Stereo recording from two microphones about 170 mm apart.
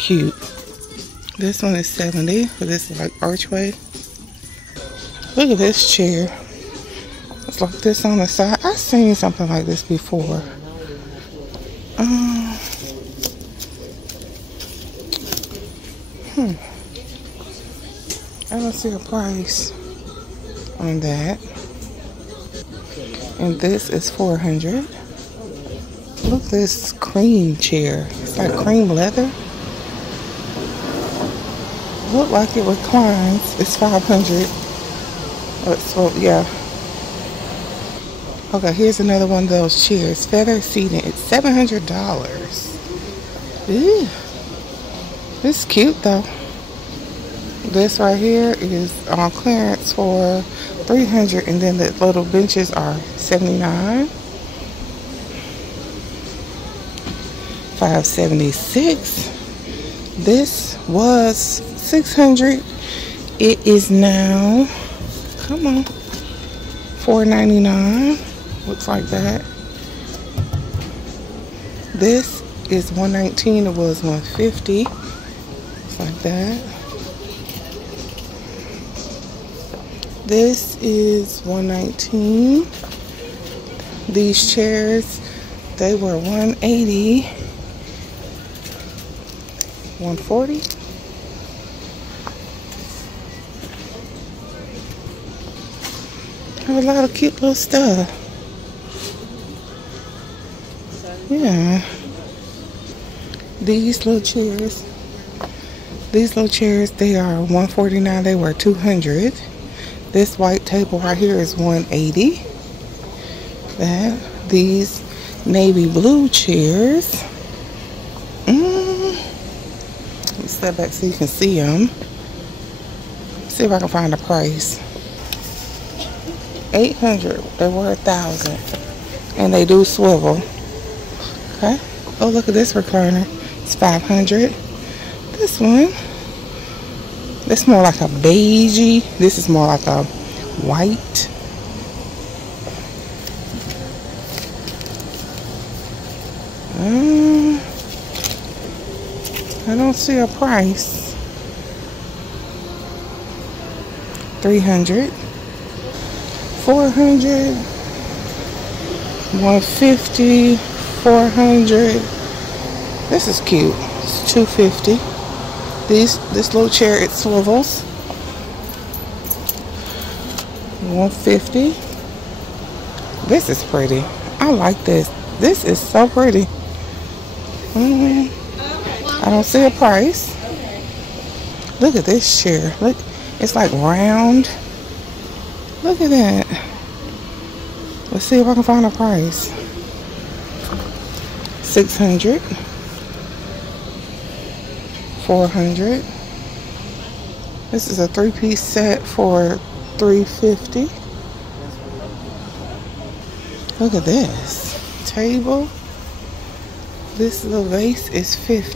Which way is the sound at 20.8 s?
5° left (ahead or behind).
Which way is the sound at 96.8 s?
15° right (ahead or behind).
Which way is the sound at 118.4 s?
5° left (ahead or behind).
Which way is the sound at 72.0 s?
5° right (ahead or behind).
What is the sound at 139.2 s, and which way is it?
Speech, 10° right (ahead or behind).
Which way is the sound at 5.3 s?
10° right (ahead or behind).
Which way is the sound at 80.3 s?
5° left (ahead or behind).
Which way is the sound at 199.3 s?
10° right (ahead or behind).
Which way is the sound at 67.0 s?
Centre (ahead or behind).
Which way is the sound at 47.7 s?
10° right (ahead or behind).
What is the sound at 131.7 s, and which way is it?
Speech, 15° right (ahead or behind).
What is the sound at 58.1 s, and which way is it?
A woman's voice, centre (ahead or behind).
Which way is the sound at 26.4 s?
15° right (ahead or behind).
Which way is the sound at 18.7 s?
25° right (ahead or behind).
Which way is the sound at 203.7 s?
5° left (ahead or behind).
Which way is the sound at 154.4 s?
5° right (ahead or behind).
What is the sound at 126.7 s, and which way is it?
Speech, 15° left (ahead or behind).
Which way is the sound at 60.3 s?
Centre (ahead or behind).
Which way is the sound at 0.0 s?
5° left (ahead or behind).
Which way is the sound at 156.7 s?
15° right (ahead or behind).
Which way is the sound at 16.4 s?
20° right (ahead or behind).